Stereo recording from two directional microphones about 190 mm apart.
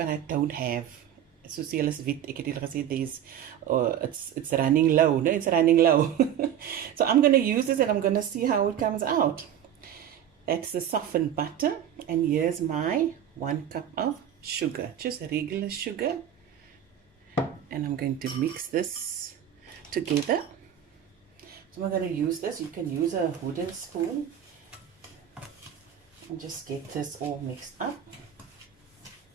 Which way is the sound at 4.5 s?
50° right (ahead or behind).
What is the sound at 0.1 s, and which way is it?
Speech, 50° right (ahead or behind).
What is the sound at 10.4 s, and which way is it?
Speech, 55° right (ahead or behind).